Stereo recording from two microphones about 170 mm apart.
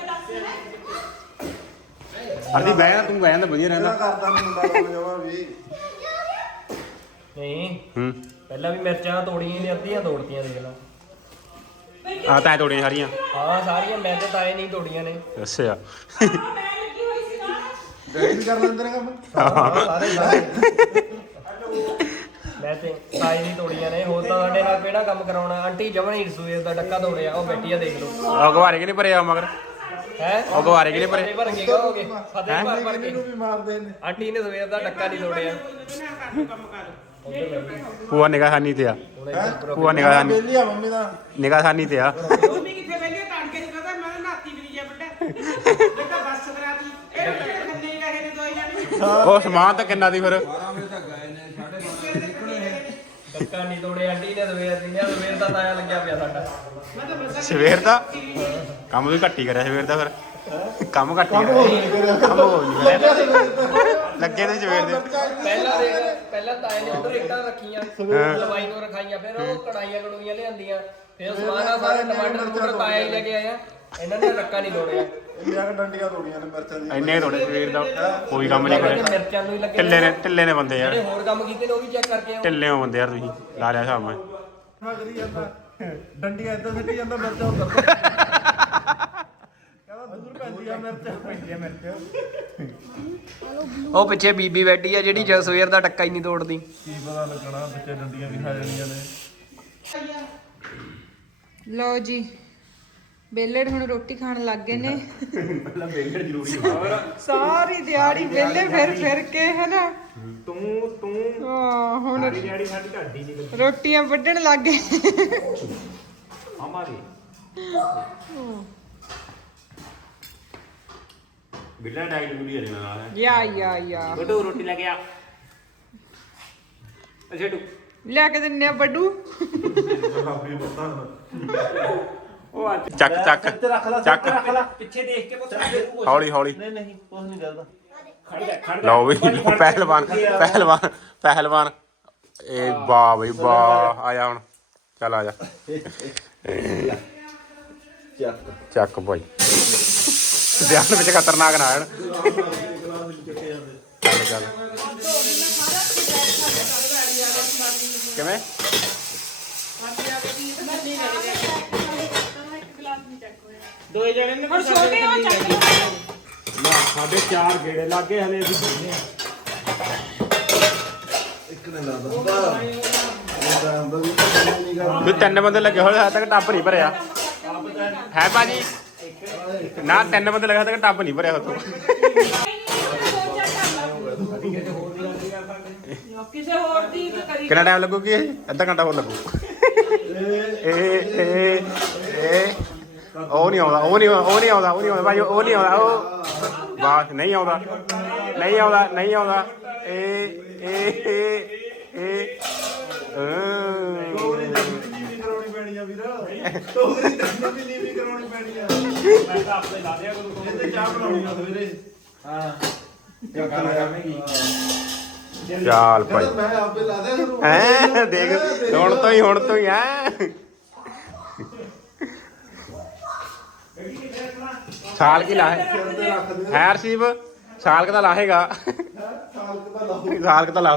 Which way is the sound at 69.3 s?
5° right (ahead or behind).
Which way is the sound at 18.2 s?
20° right (ahead or behind).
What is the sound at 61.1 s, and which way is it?
A man's voice, 15° right (ahead or behind).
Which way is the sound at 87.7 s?
20° right (ahead or behind).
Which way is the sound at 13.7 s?
55° right (ahead or behind).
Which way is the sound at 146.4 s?
10° right (ahead or behind).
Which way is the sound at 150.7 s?
5° right (ahead or behind).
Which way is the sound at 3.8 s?
15° right (ahead or behind).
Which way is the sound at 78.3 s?
Centre (ahead or behind).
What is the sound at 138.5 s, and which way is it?
A man's voice, 10° right (ahead or behind).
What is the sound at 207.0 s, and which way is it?
A man's voice, 15° right (ahead or behind).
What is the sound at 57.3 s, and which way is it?
A man's voice, centre (ahead or behind).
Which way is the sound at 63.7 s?
Centre (ahead or behind).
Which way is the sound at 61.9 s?
40° right (ahead or behind).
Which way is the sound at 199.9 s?
15° right (ahead or behind).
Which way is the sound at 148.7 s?
5° right (ahead or behind).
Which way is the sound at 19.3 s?
Centre (ahead or behind).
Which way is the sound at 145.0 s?
15° right (ahead or behind).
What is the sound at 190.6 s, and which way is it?
A man's voice, 15° right (ahead or behind).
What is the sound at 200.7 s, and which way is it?
A man's voice, 15° right (ahead or behind).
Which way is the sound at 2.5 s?
15° left (ahead or behind).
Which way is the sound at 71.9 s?
30° right (ahead or behind).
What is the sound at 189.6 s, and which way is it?
Laughter, 15° right (ahead or behind).